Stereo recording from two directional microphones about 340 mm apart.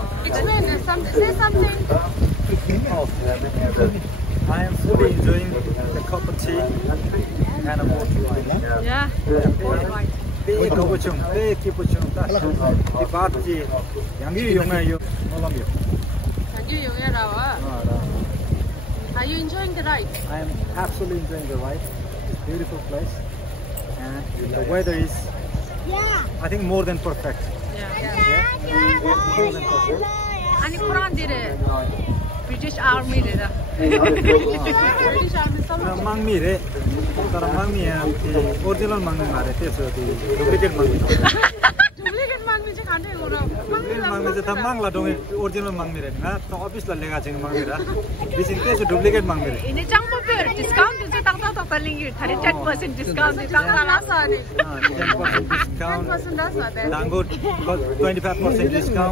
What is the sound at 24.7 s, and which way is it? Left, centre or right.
Speech, centre.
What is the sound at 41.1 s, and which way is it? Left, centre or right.
Speech, centre.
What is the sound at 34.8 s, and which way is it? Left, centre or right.
Speech, left.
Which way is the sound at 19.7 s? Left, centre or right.
Centre.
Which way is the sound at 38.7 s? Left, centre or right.
Centre.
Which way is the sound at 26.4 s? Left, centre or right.
Centre.